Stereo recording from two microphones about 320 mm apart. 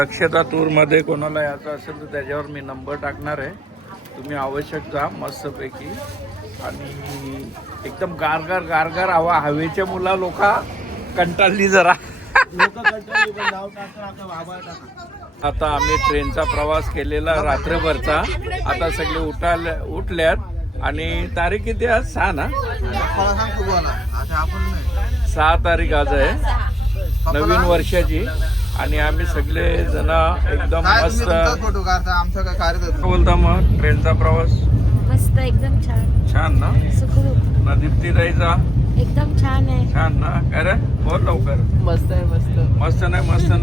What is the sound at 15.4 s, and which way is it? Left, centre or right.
Speech, centre.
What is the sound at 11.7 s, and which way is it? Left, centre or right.
Speech, centre.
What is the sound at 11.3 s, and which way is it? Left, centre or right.
A man's voice, right.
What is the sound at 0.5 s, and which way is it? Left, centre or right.
A man's voice, right.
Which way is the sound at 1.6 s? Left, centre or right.
Centre.